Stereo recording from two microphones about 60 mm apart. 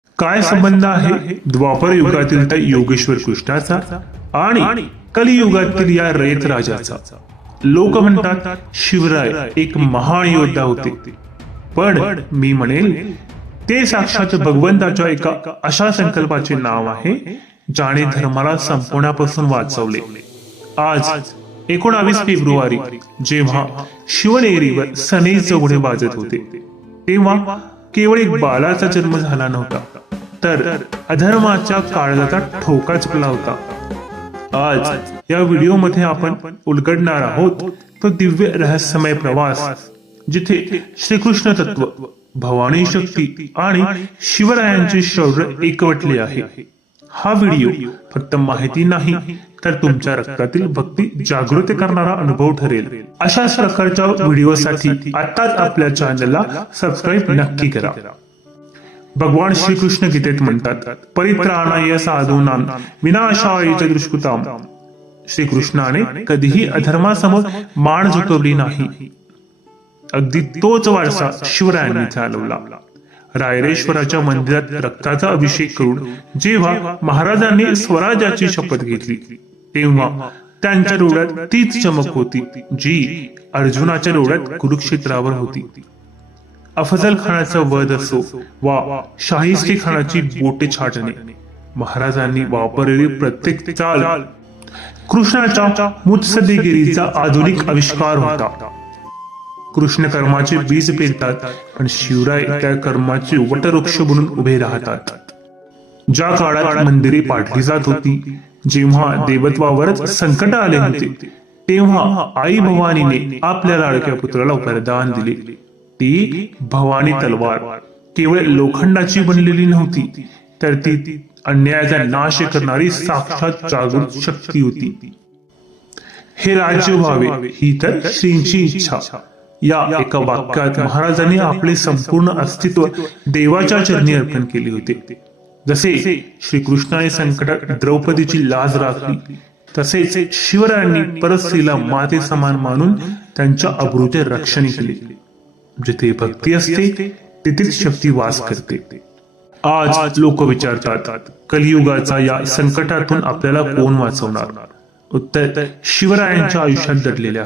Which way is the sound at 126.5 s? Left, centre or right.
Right.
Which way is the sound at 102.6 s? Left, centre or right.
Right.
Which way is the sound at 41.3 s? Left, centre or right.
Centre.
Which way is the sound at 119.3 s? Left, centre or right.
Right.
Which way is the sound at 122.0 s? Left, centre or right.
Right.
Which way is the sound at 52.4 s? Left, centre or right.
Right.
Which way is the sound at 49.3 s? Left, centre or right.
Centre.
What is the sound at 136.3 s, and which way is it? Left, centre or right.
A man's voice, right.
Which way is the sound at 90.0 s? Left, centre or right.
Centre.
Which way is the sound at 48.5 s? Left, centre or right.
Right.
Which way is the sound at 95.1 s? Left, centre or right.
Right.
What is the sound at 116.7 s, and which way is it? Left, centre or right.
A man's voice, right.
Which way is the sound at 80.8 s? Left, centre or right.
Centre.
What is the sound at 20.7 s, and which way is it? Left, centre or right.
A man's voice, right.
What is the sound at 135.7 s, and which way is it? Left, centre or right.
A man's voice, right.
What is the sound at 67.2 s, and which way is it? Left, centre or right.
Speech, right.